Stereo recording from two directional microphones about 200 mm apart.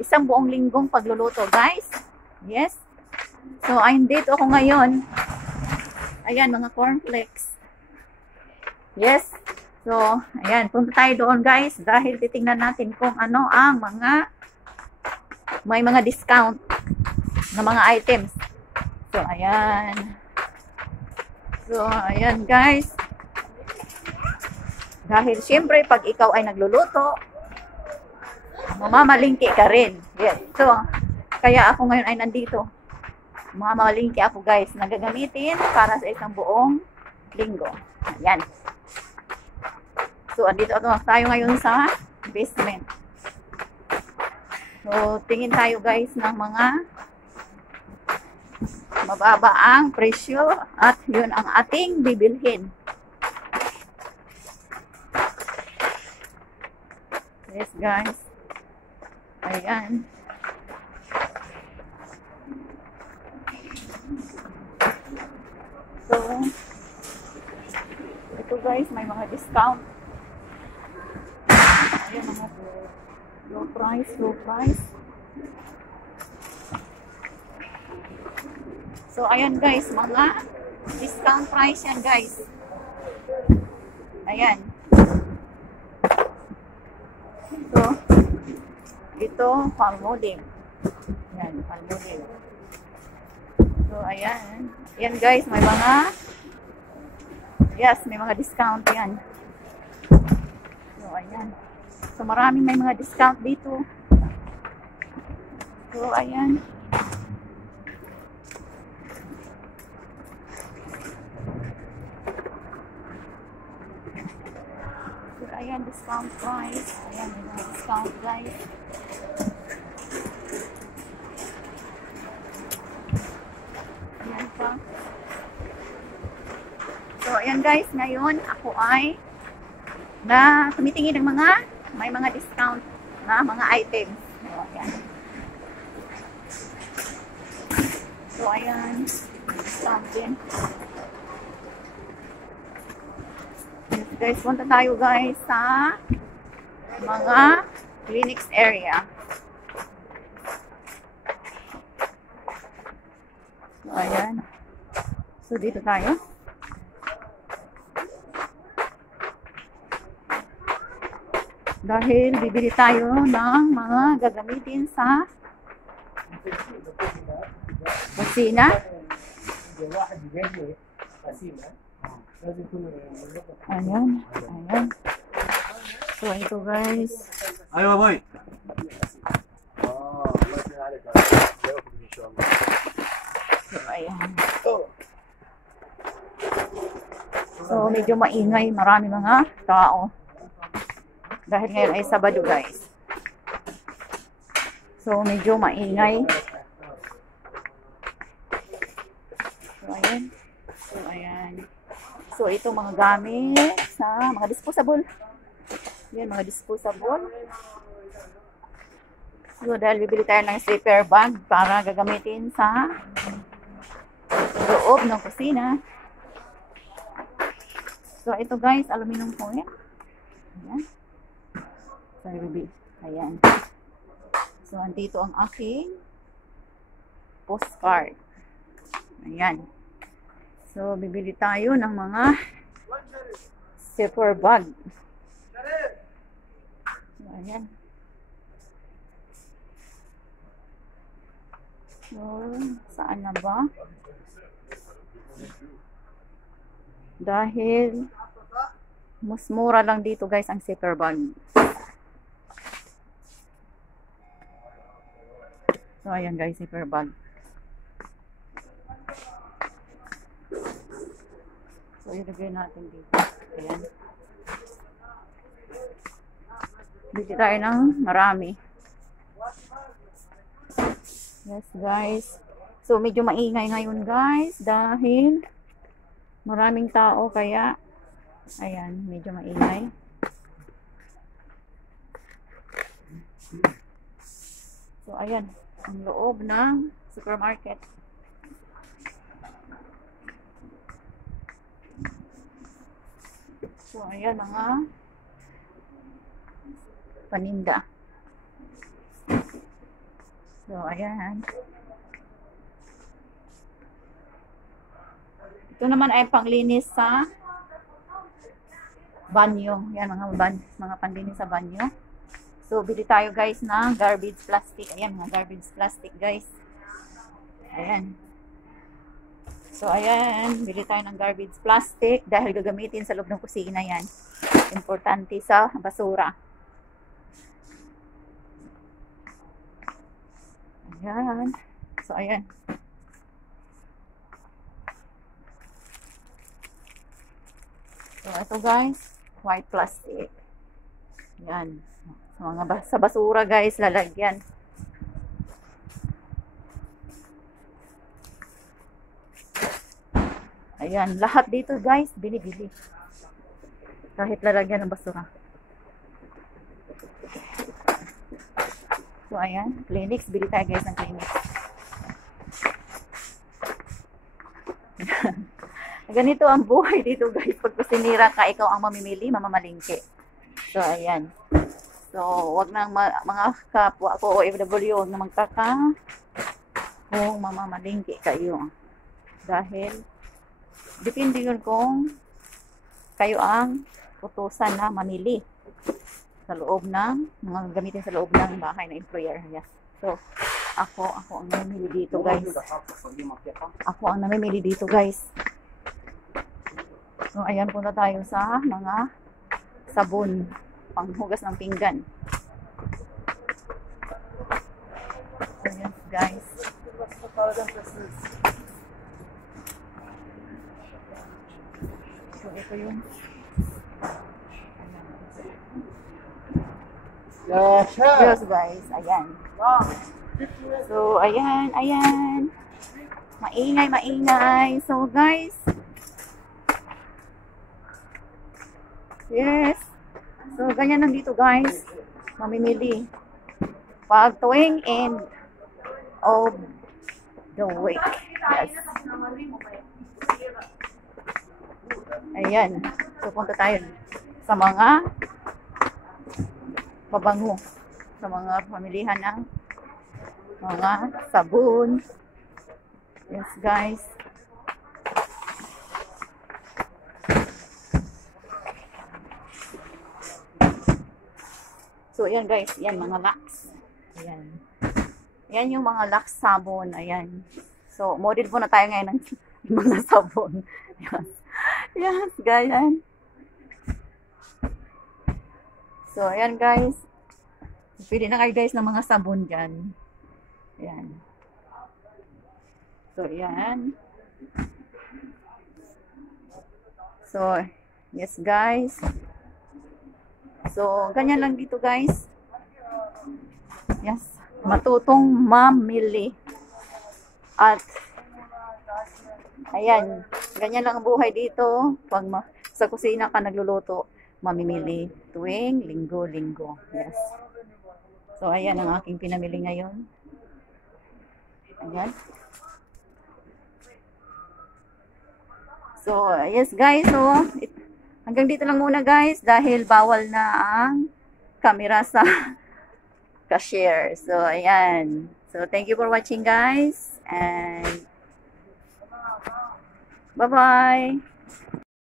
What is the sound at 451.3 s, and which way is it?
Music, 15° right (ahead or behind).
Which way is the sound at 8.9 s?
15° left (ahead or behind).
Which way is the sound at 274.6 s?
40° left (ahead or behind).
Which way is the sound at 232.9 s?
20° right (ahead or behind).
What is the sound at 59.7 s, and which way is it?
Speech, 5° right (ahead or behind).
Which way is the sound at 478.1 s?
45° right (ahead or behind).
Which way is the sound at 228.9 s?
5° left (ahead or behind).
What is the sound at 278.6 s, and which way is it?
Speech, 35° left (ahead or behind).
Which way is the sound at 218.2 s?
5° left (ahead or behind).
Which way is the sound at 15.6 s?
Centre (ahead or behind).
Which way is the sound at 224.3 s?
40° right (ahead or behind).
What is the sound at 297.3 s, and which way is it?
A woman's voice, 20° right (ahead or behind).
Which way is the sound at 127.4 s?
5° left (ahead or behind).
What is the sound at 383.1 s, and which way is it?
Speech, centre (ahead or behind).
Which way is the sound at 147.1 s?
Centre (ahead or behind).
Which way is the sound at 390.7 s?
Centre (ahead or behind).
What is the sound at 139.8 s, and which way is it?
Speech, 40° right (ahead or behind).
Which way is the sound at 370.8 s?
Centre (ahead or behind).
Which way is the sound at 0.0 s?
Centre (ahead or behind).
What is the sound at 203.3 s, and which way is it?
Speech, 10° left (ahead or behind).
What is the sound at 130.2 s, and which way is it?
A woman's voice, 5° left (ahead or behind).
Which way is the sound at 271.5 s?
20° left (ahead or behind).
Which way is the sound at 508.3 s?
35° right (ahead or behind).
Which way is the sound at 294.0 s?
40° right (ahead or behind).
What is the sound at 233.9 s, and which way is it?
A woman's voice, 15° left (ahead or behind).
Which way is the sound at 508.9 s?
40° right (ahead or behind).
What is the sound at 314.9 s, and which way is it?
A woman's voice, 35° right (ahead or behind).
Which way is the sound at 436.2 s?
5° left (ahead or behind).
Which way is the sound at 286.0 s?
50° right (ahead or behind).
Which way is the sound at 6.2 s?
35° left (ahead or behind).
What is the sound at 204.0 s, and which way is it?
Music, 30° left (ahead or behind).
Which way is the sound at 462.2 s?
25° right (ahead or behind).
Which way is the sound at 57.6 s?
10° right (ahead or behind).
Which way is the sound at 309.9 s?
15° right (ahead or behind).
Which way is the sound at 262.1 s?
50° right (ahead or behind).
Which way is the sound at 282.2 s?
60° left (ahead or behind).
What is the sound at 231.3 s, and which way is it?
A woman's voice, 5° left (ahead or behind).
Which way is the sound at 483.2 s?
35° right (ahead or behind).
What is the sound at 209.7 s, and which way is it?
Speech, centre (ahead or behind).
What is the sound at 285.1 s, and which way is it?
A woman's voice, 30° right (ahead or behind).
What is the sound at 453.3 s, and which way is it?
A woman's voice, 5° right (ahead or behind).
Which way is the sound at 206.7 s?
35° left (ahead or behind).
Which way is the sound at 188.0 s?
10° left (ahead or behind).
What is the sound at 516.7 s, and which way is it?
A woman's voice, centre (ahead or behind).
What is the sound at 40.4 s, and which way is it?
A woman's voice, centre (ahead or behind).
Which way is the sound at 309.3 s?
30° right (ahead or behind).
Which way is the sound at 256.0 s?
10° right (ahead or behind).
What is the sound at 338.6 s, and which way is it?
A woman's voice, 25° right (ahead or behind).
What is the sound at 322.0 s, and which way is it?
A woman's voice, 5° right (ahead or behind).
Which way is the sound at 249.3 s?
5° right (ahead or behind).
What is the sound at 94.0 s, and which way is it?
A woman's voice, centre (ahead or behind).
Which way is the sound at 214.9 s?
Centre (ahead or behind).